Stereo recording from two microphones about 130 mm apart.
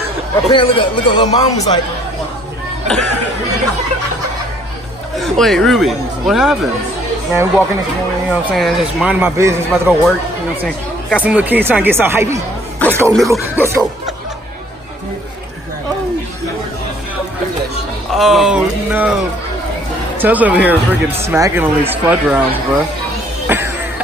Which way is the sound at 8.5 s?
Centre (ahead or behind).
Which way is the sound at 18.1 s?
5° right (ahead or behind).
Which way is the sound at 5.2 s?
Centre (ahead or behind).